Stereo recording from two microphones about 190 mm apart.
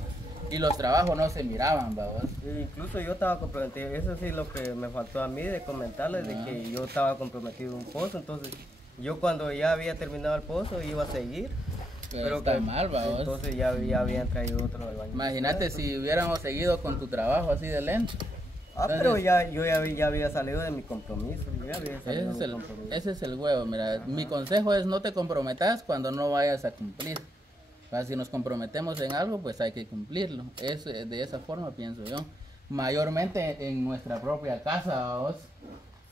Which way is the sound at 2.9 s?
10° left (ahead or behind).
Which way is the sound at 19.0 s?
15° left (ahead or behind).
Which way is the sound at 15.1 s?
20° right (ahead or behind).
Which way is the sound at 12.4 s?
35° right (ahead or behind).